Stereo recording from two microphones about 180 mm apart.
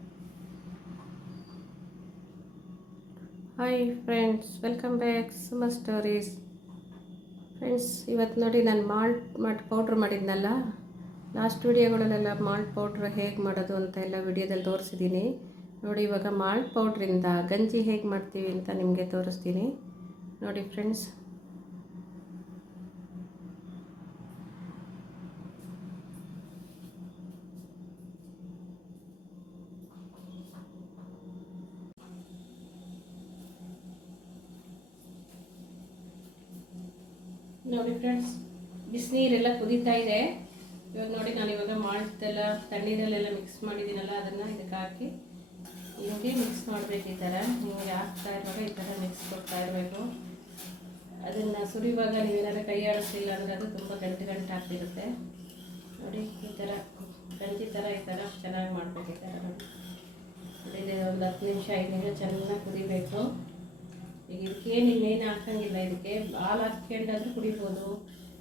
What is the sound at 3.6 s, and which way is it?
A woman's voice, 10° right (ahead or behind).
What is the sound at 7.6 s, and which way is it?
A woman's voice, 20° right (ahead or behind).